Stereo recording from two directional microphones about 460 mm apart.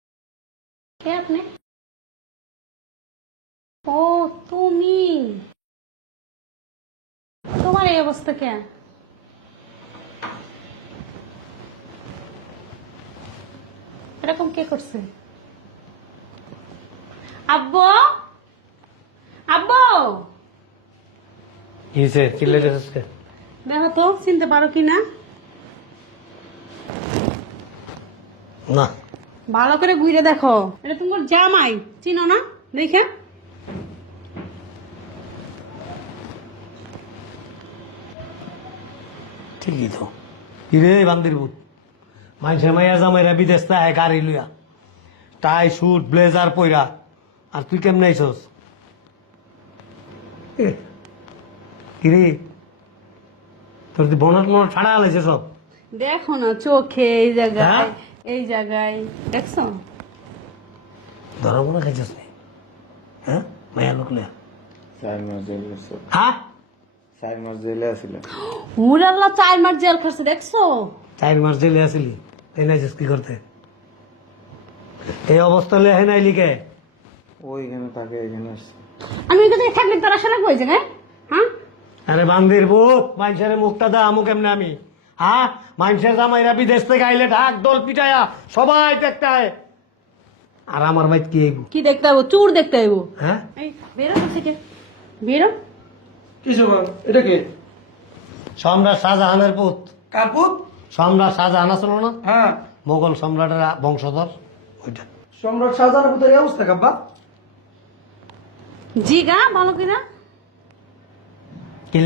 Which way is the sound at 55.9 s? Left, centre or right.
Centre.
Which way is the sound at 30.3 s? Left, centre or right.
Centre.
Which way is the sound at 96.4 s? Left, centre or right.
Left.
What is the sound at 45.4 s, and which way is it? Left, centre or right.
A man's voice, left.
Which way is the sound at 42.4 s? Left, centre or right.
Left.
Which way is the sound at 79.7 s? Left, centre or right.
Centre.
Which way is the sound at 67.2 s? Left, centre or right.
Centre.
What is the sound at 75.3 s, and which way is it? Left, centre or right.
A man's voice, left.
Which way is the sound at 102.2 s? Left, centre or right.
Left.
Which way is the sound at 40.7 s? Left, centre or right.
Left.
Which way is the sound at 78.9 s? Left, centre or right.
Centre.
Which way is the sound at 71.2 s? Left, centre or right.
Left.